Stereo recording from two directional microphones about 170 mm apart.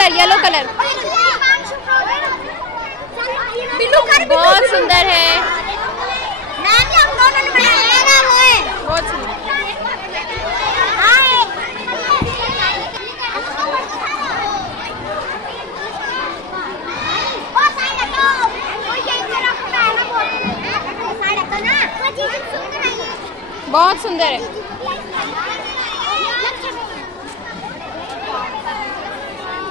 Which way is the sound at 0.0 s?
10° right (ahead or behind).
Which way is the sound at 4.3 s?
10° right (ahead or behind).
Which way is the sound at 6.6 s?
75° right (ahead or behind).